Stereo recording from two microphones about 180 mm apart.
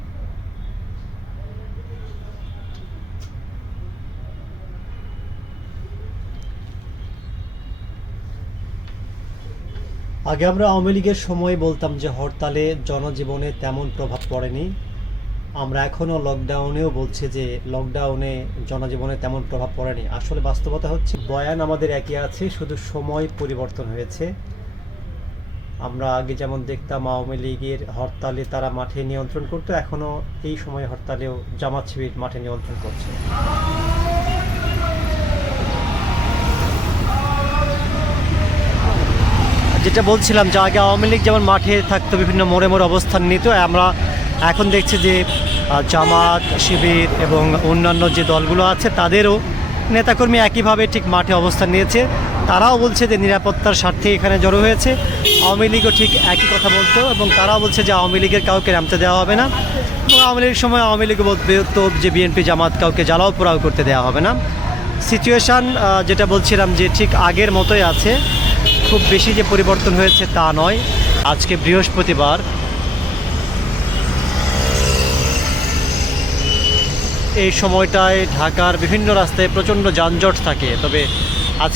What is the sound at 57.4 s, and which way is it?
Speech, centre (ahead or behind).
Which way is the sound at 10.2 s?
40° left (ahead or behind).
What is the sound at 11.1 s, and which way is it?
Speech, 25° left (ahead or behind).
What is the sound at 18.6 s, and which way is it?
Speech, 25° left (ahead or behind).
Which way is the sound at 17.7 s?
35° left (ahead or behind).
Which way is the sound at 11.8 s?
40° left (ahead or behind).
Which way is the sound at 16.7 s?
20° left (ahead or behind).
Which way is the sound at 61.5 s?
Centre (ahead or behind).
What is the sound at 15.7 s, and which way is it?
Speech, 40° left (ahead or behind).